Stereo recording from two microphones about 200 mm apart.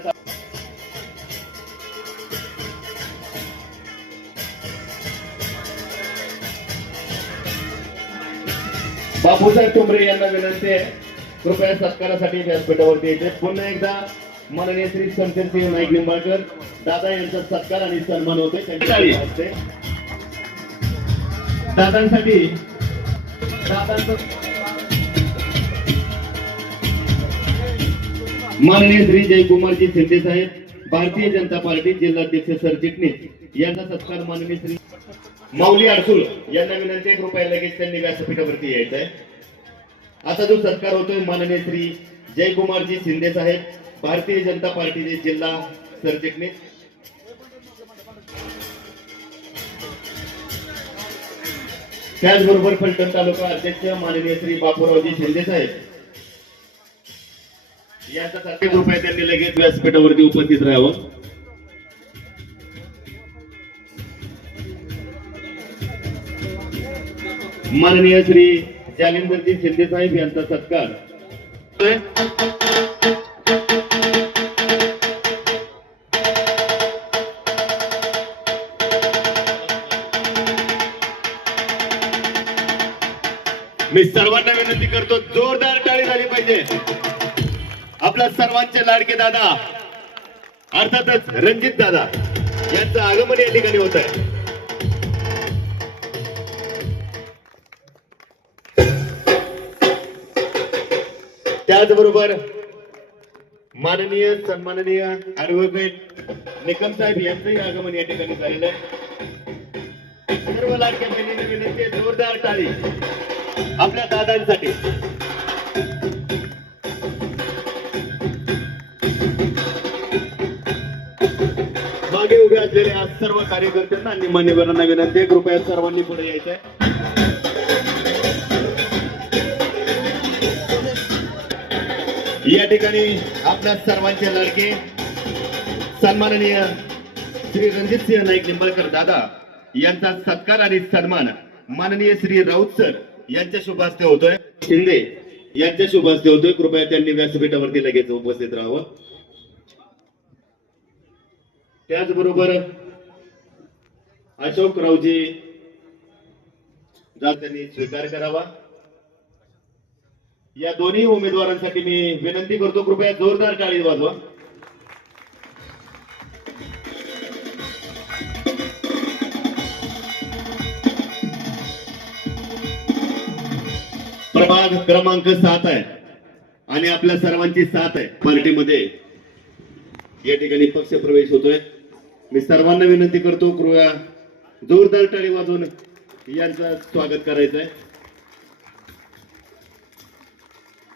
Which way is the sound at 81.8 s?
25° left (ahead or behind).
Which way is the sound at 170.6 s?
80° left.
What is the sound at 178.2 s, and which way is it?
Speech, 75° left (ahead or behind).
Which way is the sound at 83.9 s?
25° left (ahead or behind).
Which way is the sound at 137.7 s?
75° left (ahead or behind).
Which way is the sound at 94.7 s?
40° left (ahead or behind).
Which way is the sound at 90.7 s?
35° left (ahead or behind).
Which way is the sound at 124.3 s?
Centre (ahead or behind).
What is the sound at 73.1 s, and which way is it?
Music, 25° left (ahead or behind).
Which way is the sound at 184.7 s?
60° left (ahead or behind).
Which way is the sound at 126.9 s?
70° left (ahead or behind).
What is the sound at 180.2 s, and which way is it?
A man's voice, 65° left (ahead or behind).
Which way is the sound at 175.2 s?
70° left (ahead or behind).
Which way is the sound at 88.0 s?
25° left (ahead or behind).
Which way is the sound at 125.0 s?
20° left (ahead or behind).